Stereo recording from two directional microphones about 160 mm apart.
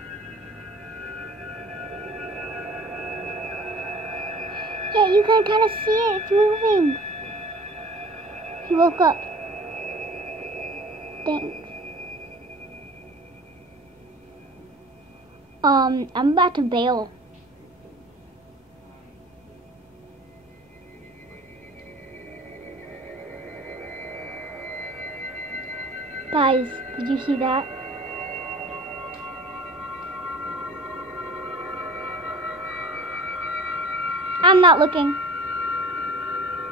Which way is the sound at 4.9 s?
30° right (ahead or behind).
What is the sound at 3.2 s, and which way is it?
Music, 45° right (ahead or behind).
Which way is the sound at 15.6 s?
25° right (ahead or behind).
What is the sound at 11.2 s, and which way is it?
A woman's voice, 30° right (ahead or behind).